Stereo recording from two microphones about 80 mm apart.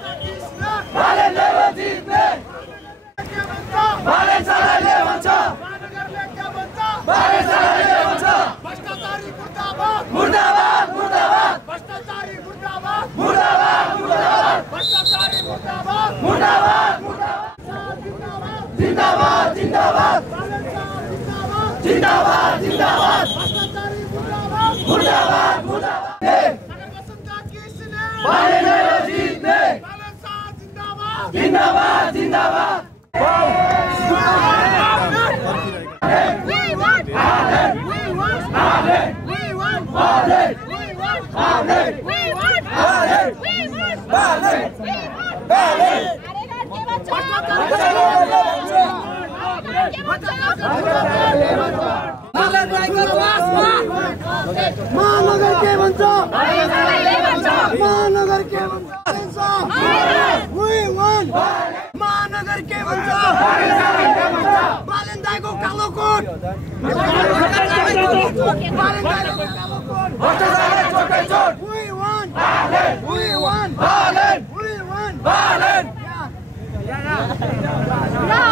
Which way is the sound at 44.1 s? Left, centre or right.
Right.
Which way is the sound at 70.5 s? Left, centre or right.
Right.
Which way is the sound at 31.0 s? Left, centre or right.
Centre.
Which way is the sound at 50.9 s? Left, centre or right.
Centre.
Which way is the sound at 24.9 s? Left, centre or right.
Right.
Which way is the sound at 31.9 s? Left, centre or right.
Centre.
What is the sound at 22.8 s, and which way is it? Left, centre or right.
Battle cry, centre.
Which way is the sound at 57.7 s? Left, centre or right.
Right.